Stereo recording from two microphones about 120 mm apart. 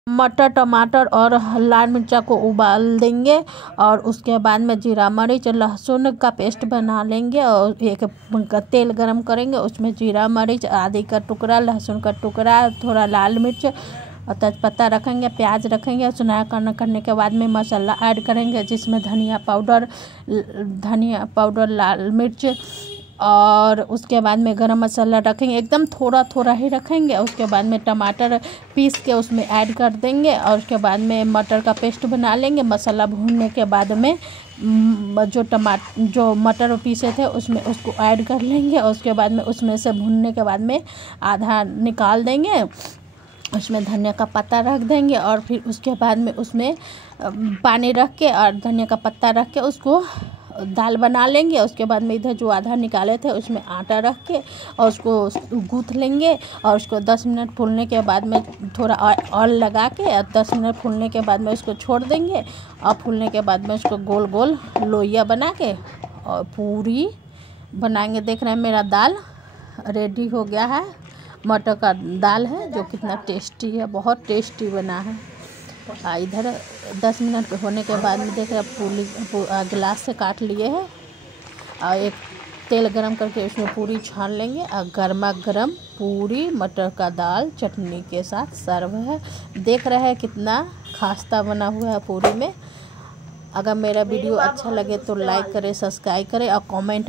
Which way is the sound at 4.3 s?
50° right (ahead or behind).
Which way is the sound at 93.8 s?
40° right (ahead or behind).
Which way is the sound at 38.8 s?
45° right (ahead or behind).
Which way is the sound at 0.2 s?
50° right (ahead or behind).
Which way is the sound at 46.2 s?
35° right (ahead or behind).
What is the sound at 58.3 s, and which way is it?
A woman's voice, 40° right (ahead or behind).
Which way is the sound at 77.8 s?
40° right (ahead or behind).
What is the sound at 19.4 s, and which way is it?
A woman's voice, 35° right (ahead or behind).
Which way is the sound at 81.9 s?
40° right (ahead or behind).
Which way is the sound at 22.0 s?
35° right (ahead or behind).